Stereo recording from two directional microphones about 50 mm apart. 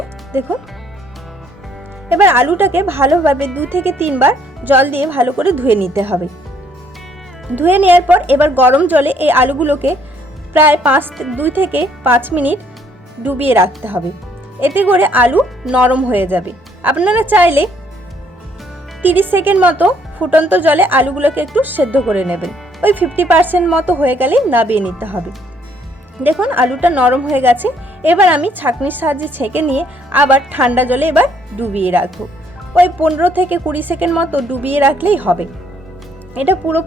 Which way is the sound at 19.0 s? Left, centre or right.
Right.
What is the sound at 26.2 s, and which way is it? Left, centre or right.
Speech, right.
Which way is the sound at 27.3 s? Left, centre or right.
Right.